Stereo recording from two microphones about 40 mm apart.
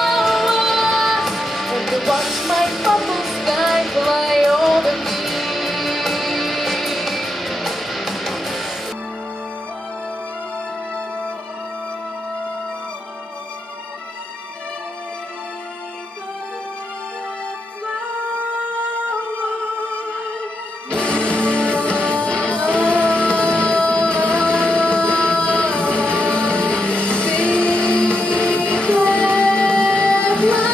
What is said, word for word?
and to watch my bubble sky fly over me.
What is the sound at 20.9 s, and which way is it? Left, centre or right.
Music, left.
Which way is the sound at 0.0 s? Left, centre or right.
Centre.